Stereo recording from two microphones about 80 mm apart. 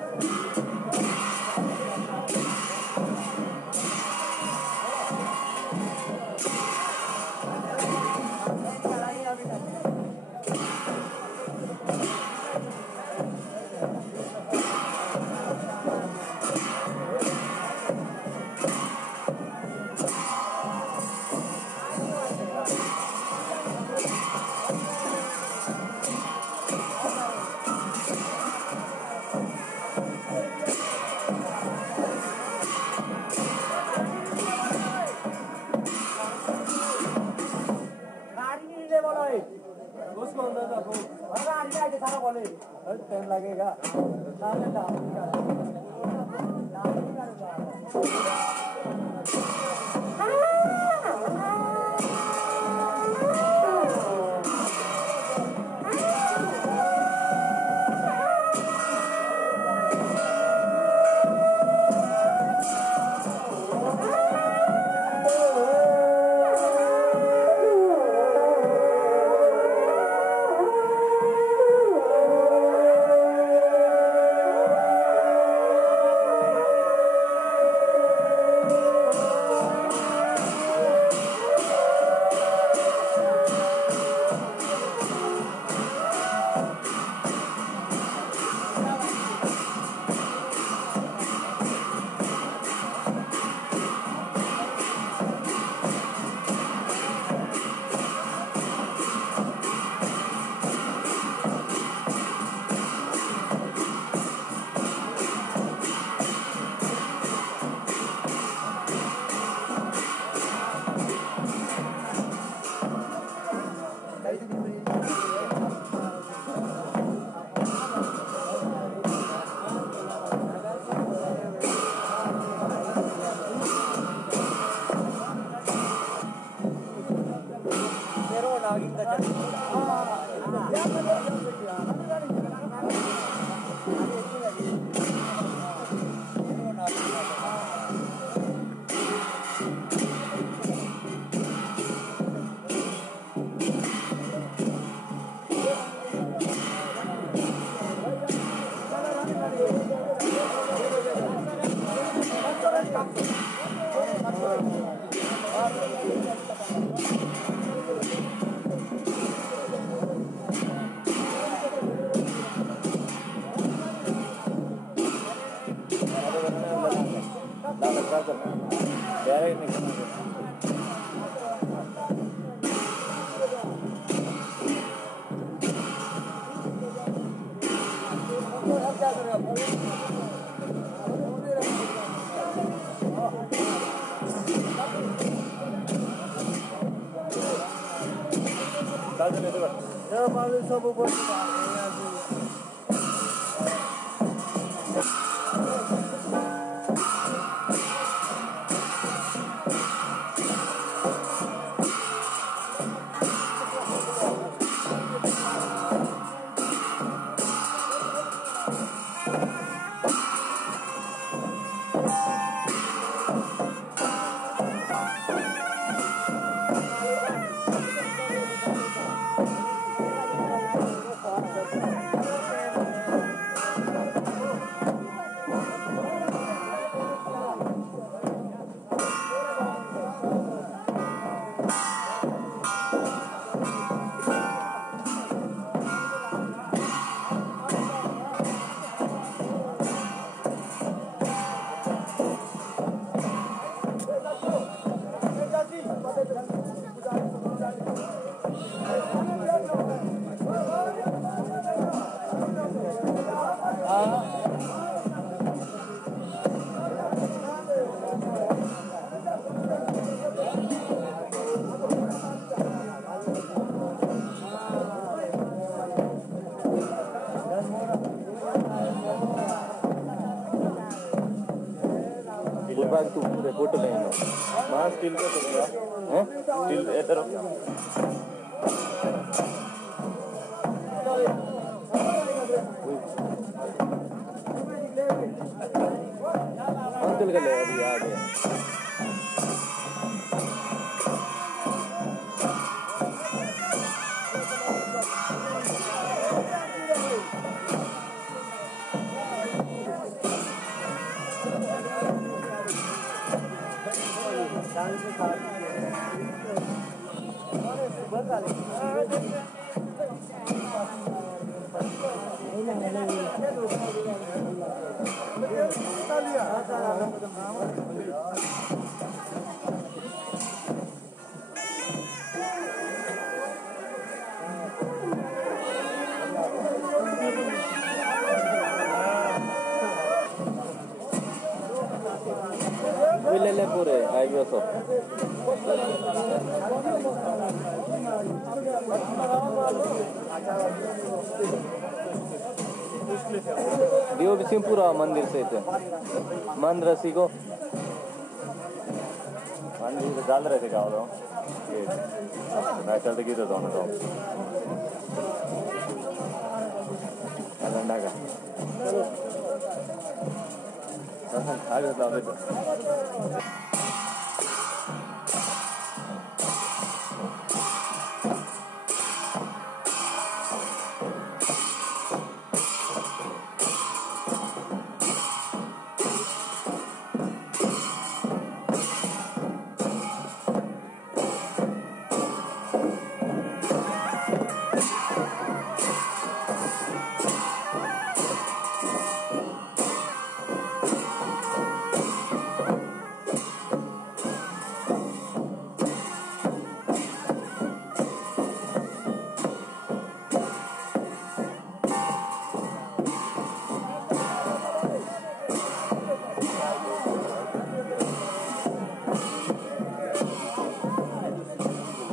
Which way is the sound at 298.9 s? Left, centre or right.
Centre.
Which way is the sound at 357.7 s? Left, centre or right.
Right.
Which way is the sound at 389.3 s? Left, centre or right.
Right.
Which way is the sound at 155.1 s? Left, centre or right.
Left.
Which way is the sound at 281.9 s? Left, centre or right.
Left.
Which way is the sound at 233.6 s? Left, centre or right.
Centre.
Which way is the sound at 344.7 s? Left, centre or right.
Right.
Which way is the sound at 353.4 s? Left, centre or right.
Right.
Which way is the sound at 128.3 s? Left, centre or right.
Left.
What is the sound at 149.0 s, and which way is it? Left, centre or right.
Music, centre.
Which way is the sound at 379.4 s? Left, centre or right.
Right.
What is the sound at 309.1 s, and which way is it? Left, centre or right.
Speech, left.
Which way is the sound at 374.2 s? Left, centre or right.
Centre.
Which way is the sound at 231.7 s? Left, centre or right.
Left.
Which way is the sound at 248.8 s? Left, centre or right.
Left.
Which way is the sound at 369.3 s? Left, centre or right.
Right.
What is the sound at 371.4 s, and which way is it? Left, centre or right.
Music, left.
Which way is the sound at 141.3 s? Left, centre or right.
Left.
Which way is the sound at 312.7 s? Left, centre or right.
Left.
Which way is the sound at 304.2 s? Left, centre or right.
Left.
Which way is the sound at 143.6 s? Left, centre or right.
Left.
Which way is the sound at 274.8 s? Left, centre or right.
Left.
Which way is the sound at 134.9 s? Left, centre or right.
Left.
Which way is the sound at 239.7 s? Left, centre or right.
Left.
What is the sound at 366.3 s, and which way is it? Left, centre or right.
Music, right.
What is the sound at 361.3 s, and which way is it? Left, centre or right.
Speech, right.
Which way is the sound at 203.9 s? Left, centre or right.
Right.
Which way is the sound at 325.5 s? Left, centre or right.
Left.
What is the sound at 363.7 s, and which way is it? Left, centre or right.
Music, right.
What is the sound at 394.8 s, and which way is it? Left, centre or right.
Music, right.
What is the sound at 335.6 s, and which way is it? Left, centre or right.
Speech, right.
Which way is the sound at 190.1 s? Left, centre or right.
Right.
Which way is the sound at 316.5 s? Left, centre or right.
Right.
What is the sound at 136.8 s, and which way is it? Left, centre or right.
Music, left.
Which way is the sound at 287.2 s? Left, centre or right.
Left.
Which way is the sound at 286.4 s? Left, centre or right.
Right.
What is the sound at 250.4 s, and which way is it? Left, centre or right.
Music, centre.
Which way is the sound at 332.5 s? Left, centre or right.
Left.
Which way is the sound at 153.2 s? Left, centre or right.
Left.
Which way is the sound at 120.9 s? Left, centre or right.
Centre.